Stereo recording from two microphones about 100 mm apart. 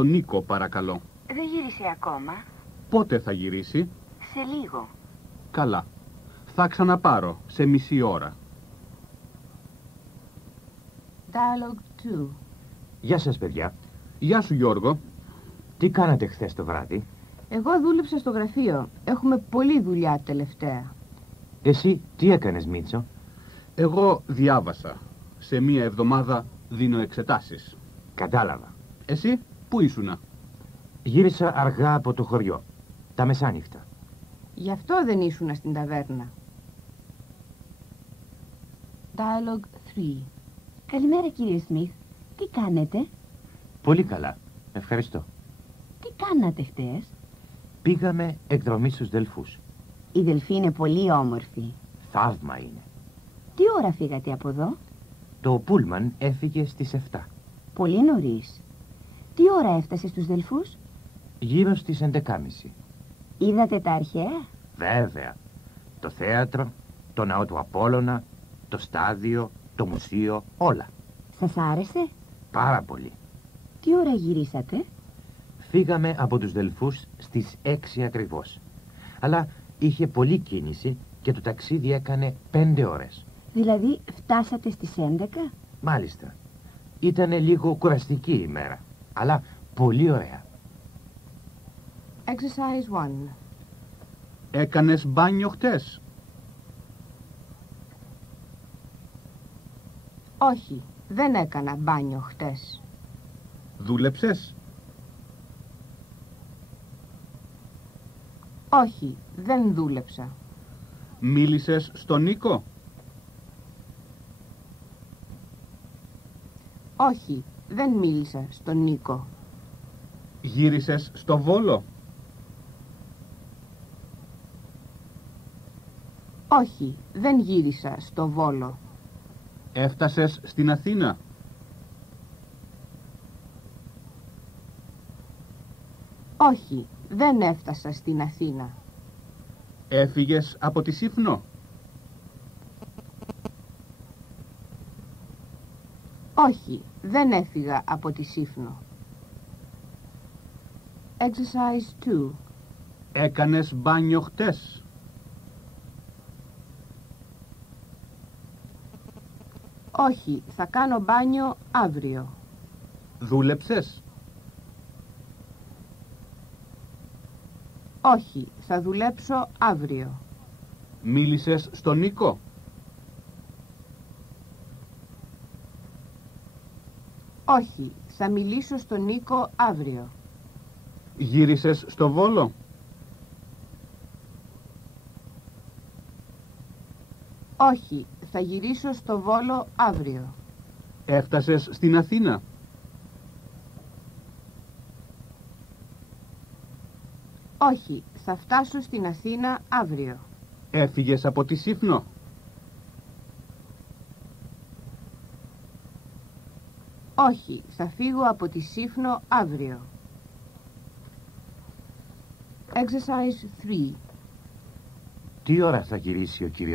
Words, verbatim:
τον Νίκο, παρακαλώ. Δεν γύρισε ακόμα. Πότε θα γυρίσει? Σε λίγο. Καλά. Θα ξαναπάρω σε μισή ώρα. Dialogue two. Γεια σας, παιδιά. Γεια σου, Γιώργο. Τι κάνατε χθες το βράδυ? Εγώ δούλεψα στο γραφείο. Έχουμε πολλή δουλειά τελευταία. Εσύ τι έκανες, Μίτσο? Εγώ διάβασα. Σε μία εβδομάδα δίνω εξετάσεις. Κατάλαβα. Εσύ πού ήσουνα? Γύρισα αργά από το χωριό. Τα μεσάνυχτα. Γι' αυτό δεν ήσουνα στην ταβέρνα. Dialogue three. Καλημέρα, κύριε Σμιθ. Τι κάνετε? Πολύ καλά. Ευχαριστώ. Τι κάνατε χτες? Πήγαμε εκδρομή στους Δελφούς. Η Δελφή είναι πολύ όμορφη. Θαύμα είναι. Τι ώρα φύγατε από εδώ? Το πούλμαν έφυγε στις εφτά. Πολύ νωρίς. Τι ώρα έφτασε στους Δελφούς? Γύρω στις έντεκάμιση. Είδατε τα αρχαία? Βέβαια. Το θέατρο, το ναό του Απόλλωνα, το στάδιο, το μουσείο, όλα. Σας άρεσε? Πάρα πολύ. Τι ώρα γυρίσατε? Φύγαμε από τους Δελφούς στις έξι ακριβώς. Αλλά είχε πολλή κίνηση και το ταξίδι έκανε πέντε ώρες. Δηλαδή φτάσατε στις έντεκα? Μάλιστα. Ήτανε λίγο κουραστική η μέρα, αλλά πολύ ωραία. Exercise one. Έκανες μπάνιο χτες? Όχι, δεν έκανα μπάνιο χτες. Δούλεψες? Όχι, δεν δούλεψα. Μίλησες στον Νίκο? Όχι, δεν μίλησα στον Νίκο. Γύρισες στο Βόλο? Όχι, δεν γύρισα στο Βόλο. Έφτασες στην Αθήνα? Όχι, δεν έφτασα στην Αθήνα. Έφυγες από τη Σύφνο? Όχι, δεν έφυγα από τη Σύφνο. Exercise two. Έκανες μπάνιο χτες? Όχι, θα κάνω μπάνιο αύριο. Δούλεψες? Όχι, θα δουλέψω αύριο. Μίλησες στον Νίκο? Όχι, θα μιλήσω στον Νίκο αύριο. Γύρισες στο Βόλο? Όχι, θα γυρίσω στο Βόλο αύριο. Έφτασες στην Αθήνα? Όχι, θα φτάσω στην Αθήνα αύριο. Έφυγες από τη Σύφνο? Όχι, θα φύγω από τη Σύφνο αύριο. Exercise three. Τι ώρα θα γυρίσει ο κύριος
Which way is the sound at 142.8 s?
Centre (ahead or behind).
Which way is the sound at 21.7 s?
40° left (ahead or behind).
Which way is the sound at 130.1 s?
40° left (ahead or behind).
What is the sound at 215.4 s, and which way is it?
A woman's voice, 40° left (ahead or behind).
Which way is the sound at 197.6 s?
35° left (ahead or behind).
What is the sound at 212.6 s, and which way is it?
A woman's voice, 35° left (ahead or behind).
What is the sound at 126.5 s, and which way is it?
A woman's voice, 40° left (ahead or behind).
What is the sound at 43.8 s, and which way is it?
Speech, 40° left (ahead or behind).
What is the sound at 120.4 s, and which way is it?
A woman's voice, 40° left (ahead or behind).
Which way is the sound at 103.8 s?
40° left (ahead or behind).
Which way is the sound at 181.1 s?
35° left (ahead or behind).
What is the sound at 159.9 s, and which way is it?
Speech, 35° left (ahead or behind).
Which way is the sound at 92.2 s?
40° left (ahead or behind).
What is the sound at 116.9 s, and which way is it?
A woman's voice, 35° left (ahead or behind).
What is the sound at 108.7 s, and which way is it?
A woman's voice, 40° left (ahead or behind).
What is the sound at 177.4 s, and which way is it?
A woman's voice, 35° left (ahead or behind).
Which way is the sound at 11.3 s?
35° left (ahead or behind).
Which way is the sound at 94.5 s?
40° left (ahead or behind).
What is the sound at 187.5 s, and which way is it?
A woman's voice, 35° left (ahead or behind).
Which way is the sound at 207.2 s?
40° left (ahead or behind).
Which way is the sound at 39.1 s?
40° left (ahead or behind).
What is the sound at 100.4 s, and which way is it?
Speech, 40° left (ahead or behind).